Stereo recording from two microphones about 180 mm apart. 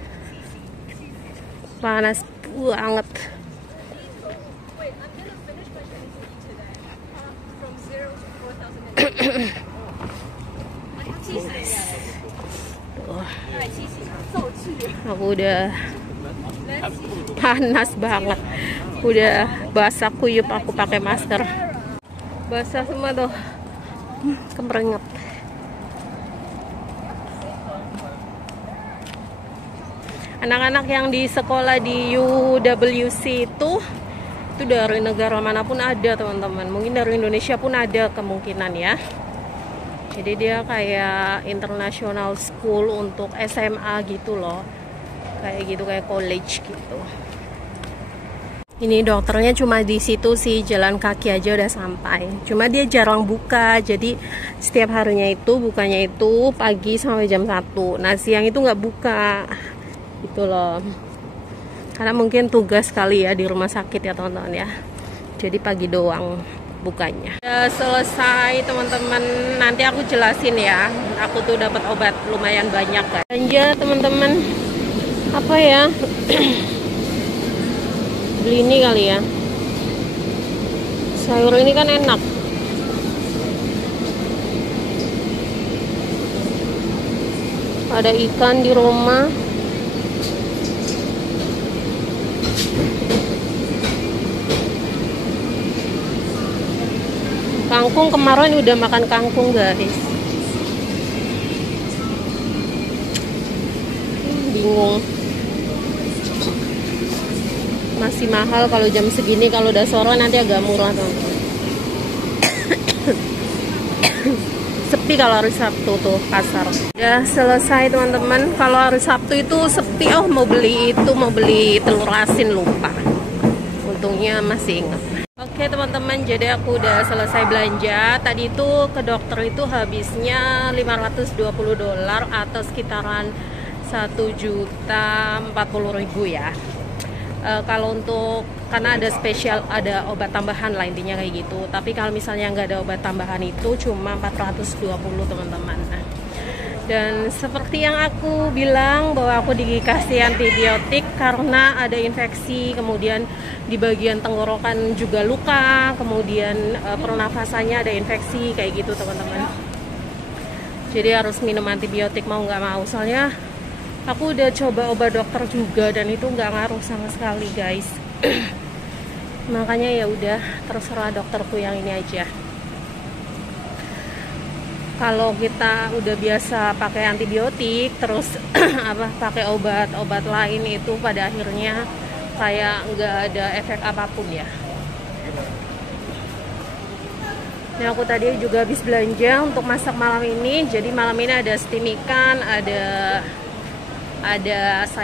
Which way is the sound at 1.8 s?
Centre (ahead or behind).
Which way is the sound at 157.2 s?
Centre (ahead or behind).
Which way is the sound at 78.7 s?
Centre (ahead or behind).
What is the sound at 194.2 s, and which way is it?
Speech, 5° right (ahead or behind).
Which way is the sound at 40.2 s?
5° right (ahead or behind).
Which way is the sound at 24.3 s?
10° right (ahead or behind).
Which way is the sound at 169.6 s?
5° right (ahead or behind).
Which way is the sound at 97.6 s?
10° right (ahead or behind).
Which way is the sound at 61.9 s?
15° right (ahead or behind).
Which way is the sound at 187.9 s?
Centre (ahead or behind).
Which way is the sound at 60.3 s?
25° right (ahead or behind).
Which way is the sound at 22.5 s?
5° right (ahead or behind).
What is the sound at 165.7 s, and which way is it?
Speech, 5° right (ahead or behind).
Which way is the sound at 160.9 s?
5° right (ahead or behind).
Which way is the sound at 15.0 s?
5° right (ahead or behind).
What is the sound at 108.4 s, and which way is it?
Speech, 15° right (ahead or behind).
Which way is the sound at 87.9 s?
10° right (ahead or behind).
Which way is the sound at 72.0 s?
10° right (ahead or behind).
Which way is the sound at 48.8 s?
5° right (ahead or behind).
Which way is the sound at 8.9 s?
20° right (ahead or behind).